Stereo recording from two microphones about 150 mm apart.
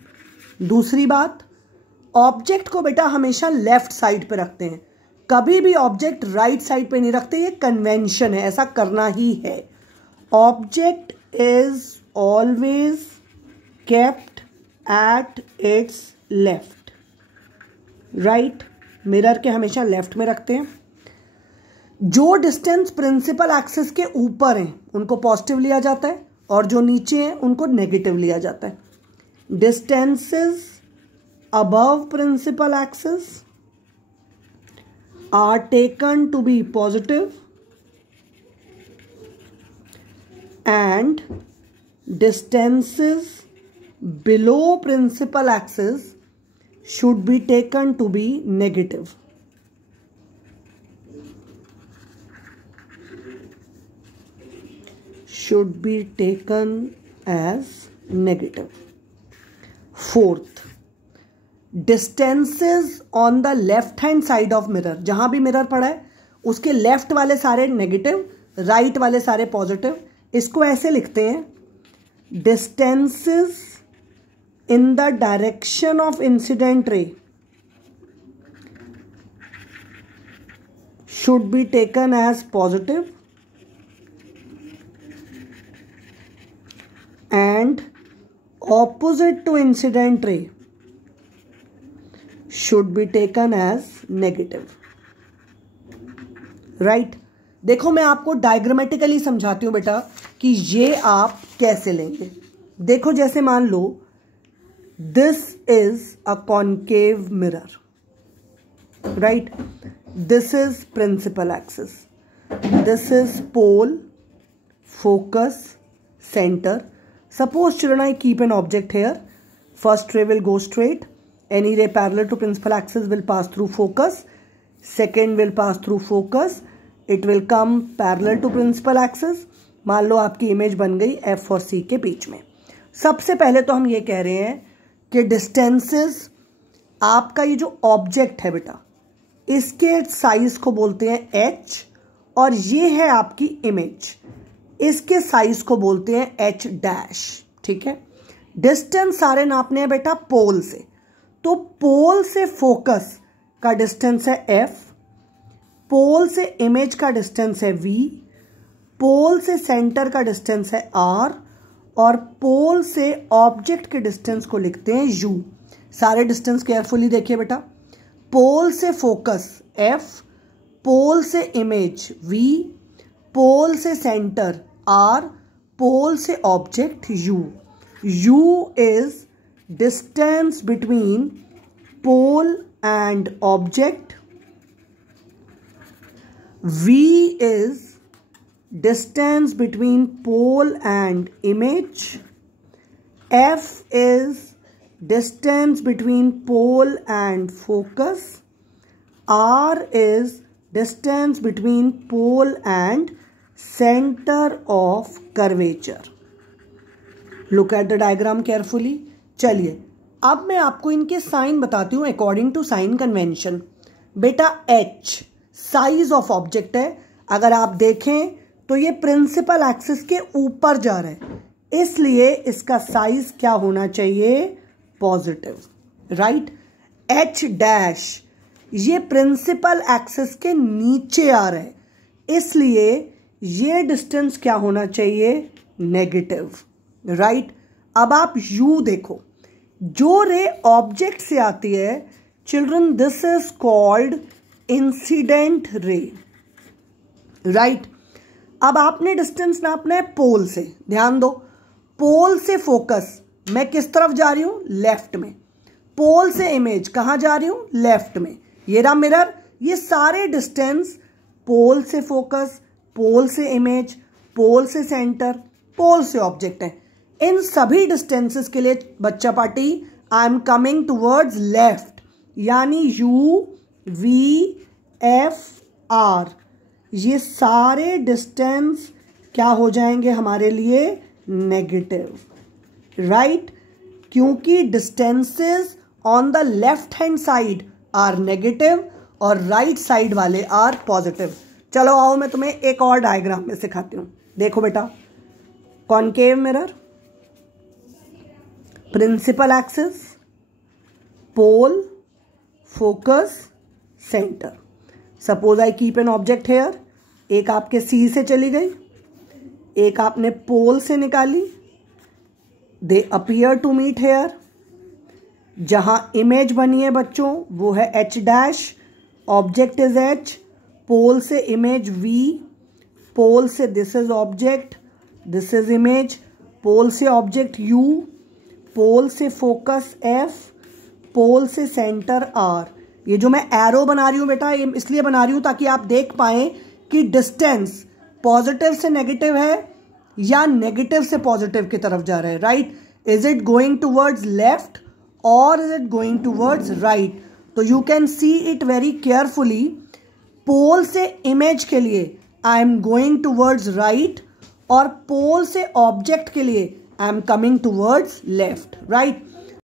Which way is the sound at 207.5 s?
20° right (ahead or behind).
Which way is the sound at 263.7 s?
20° right (ahead or behind).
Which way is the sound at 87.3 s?
25° right (ahead or behind).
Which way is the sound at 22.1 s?
25° right (ahead or behind).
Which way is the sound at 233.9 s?
10° right (ahead or behind).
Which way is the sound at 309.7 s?
25° right (ahead or behind).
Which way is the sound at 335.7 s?
25° right (ahead or behind).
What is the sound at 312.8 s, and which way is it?
Speech, 25° right (ahead or behind).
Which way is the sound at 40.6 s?
30° right (ahead or behind).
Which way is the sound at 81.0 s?
15° right (ahead or behind).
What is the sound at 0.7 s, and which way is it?
Speech, 25° right (ahead or behind).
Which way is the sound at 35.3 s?
30° right (ahead or behind).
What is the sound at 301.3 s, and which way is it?
A woman's voice, 20° right (ahead or behind).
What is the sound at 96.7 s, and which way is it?
A woman's voice, 25° right (ahead or behind).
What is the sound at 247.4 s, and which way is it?
A woman's voice, 25° right (ahead or behind).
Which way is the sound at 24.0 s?
25° right (ahead or behind).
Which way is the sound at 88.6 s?
20° right (ahead or behind).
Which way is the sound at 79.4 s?
5° left (ahead or behind).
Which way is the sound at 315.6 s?
25° right (ahead or behind).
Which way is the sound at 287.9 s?
30° right (ahead or behind).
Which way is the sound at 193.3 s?
20° right (ahead or behind).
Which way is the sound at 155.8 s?
25° right (ahead or behind).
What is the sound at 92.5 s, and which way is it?
Speech, 20° right (ahead or behind).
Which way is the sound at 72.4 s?
20° right (ahead or behind).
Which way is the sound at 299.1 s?
20° right (ahead or behind).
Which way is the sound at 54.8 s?
25° right (ahead or behind).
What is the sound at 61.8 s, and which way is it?
A woman's voice, 30° right (ahead or behind).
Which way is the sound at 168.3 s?
20° right (ahead or behind).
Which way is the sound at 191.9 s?
15° right (ahead or behind).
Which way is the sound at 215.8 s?
25° right (ahead or behind).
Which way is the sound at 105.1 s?
20° right (ahead or behind).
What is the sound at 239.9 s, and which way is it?
A woman's voice, 15° right (ahead or behind).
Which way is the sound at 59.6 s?
25° right (ahead or behind).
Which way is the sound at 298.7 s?
25° right (ahead or behind).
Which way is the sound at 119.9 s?
20° right (ahead or behind).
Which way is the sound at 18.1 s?
30° right (ahead or behind).